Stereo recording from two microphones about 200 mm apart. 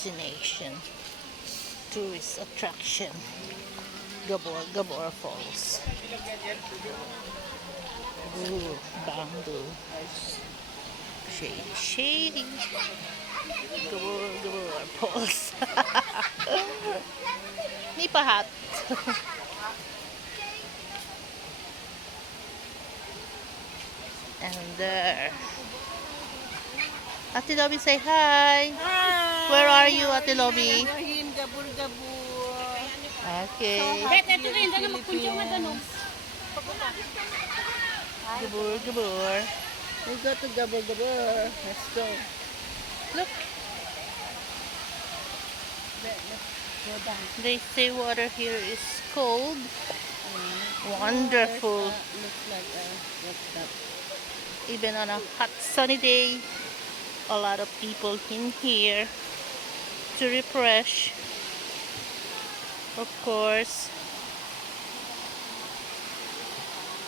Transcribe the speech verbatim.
destination, tourist attraction, Gabor Gabor Falls. Ooh, bamboo, shady, shady. Gabor Gabor Falls. Ni pahat. And there. Ate Lobby, say hi. Hi. Where are you, Ate Lobby? We're in Gabor Gabor. Okay. Gabor Gabor. We go to Gabor Gabor. Let's go. Look. They say water here is cold. Mm. Wonderful. Uh, looks like a, what's that? Even on a hot sunny day, a lot of people in here to refresh. Of course.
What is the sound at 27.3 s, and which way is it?
Speech, 10° left (ahead or behind).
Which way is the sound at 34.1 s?
50° left (ahead or behind).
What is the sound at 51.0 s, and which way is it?
Speech, 10° left (ahead or behind).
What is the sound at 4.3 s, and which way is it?
Speech, 10° left (ahead or behind).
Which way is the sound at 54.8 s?
15° left (ahead or behind).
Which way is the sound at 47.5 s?
5° left (ahead or behind).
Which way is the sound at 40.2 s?
45° right (ahead or behind).